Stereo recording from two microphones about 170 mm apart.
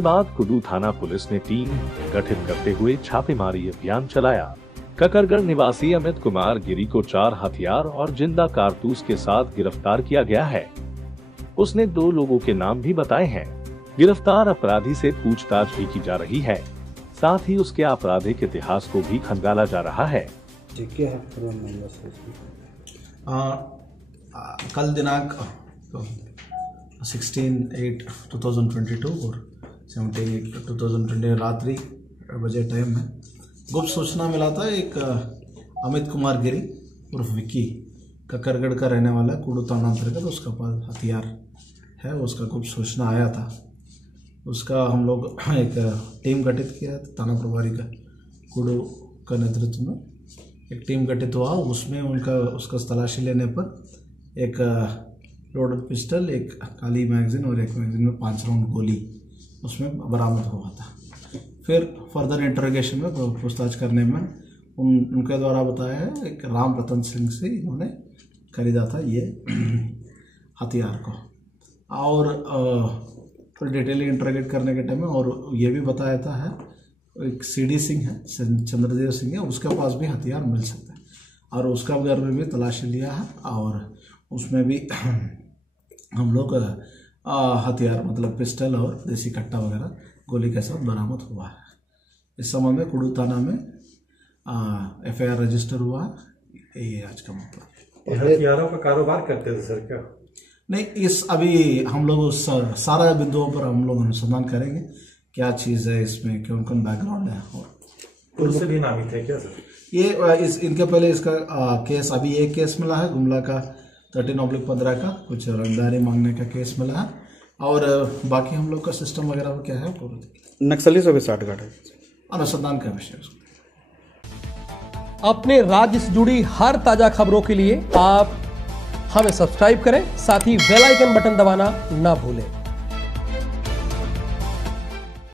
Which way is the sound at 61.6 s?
5° right (ahead or behind).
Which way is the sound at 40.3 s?
5° right (ahead or behind).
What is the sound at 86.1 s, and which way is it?
Speech, 10° right (ahead or behind).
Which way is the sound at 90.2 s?
10° right (ahead or behind).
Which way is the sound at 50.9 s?
5° right (ahead or behind).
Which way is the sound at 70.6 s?
5° right (ahead or behind).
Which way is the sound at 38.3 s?
5° right (ahead or behind).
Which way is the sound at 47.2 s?
10° right (ahead or behind).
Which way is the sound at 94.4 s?
10° right (ahead or behind).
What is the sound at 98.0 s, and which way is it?
Speech, 75° right (ahead or behind).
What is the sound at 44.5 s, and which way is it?
A man's voice, 5° right (ahead or behind).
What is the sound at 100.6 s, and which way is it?
Speech, 10° right (ahead or behind).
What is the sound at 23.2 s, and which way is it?
Speech, 5° right (ahead or behind).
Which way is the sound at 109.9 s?
15° right (ahead or behind).